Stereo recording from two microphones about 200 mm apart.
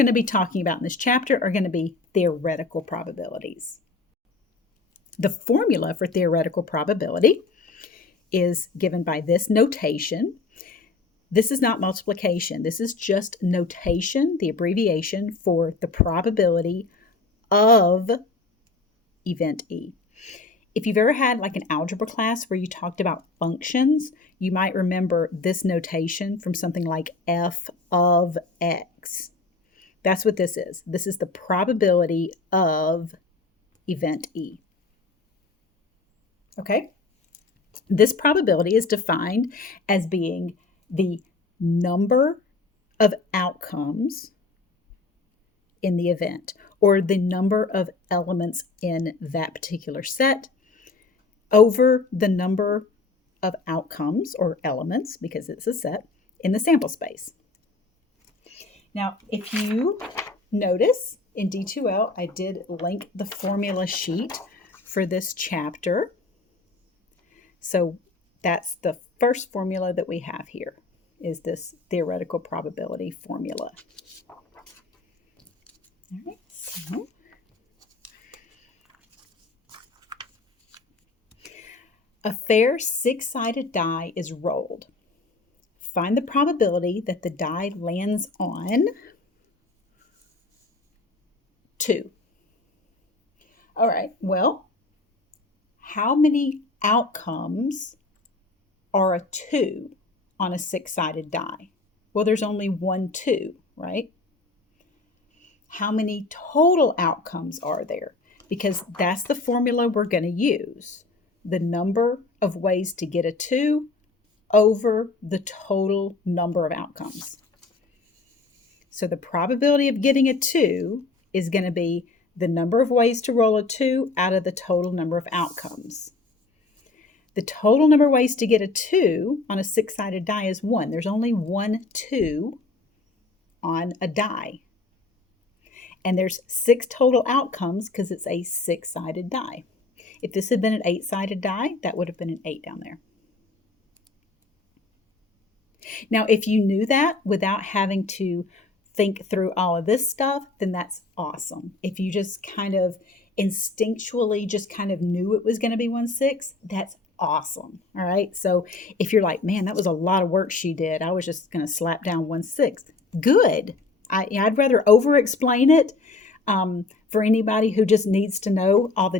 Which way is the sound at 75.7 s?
5° left (ahead or behind).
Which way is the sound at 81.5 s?
35° left (ahead or behind).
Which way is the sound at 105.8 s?
40° left (ahead or behind).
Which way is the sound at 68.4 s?
40° left (ahead or behind).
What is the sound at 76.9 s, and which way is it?
Speech, 25° left (ahead or behind).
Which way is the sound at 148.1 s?
35° left (ahead or behind).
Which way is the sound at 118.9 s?
40° left (ahead or behind).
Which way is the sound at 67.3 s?
40° left (ahead or behind).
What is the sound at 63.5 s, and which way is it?
Speech, 45° left (ahead or behind).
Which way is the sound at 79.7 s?
20° right (ahead or behind).